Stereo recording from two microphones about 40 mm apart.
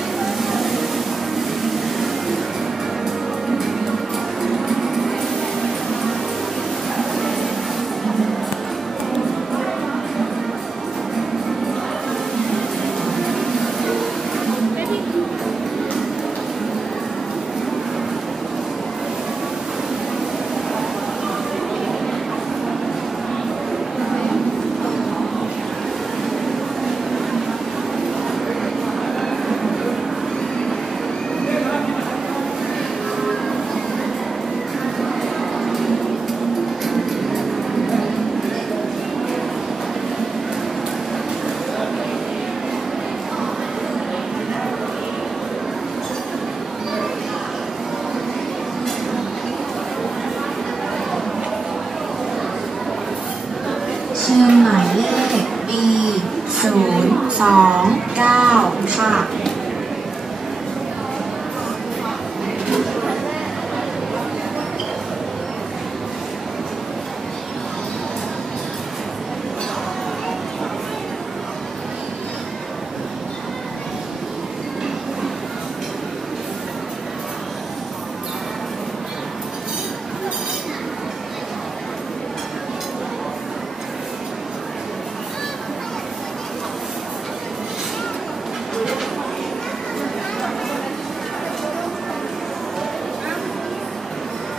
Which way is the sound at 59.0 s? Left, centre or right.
Centre.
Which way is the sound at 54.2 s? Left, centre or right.
Centre.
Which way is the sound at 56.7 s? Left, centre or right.
Centre.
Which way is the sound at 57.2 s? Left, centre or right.
Right.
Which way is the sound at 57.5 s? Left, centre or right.
Centre.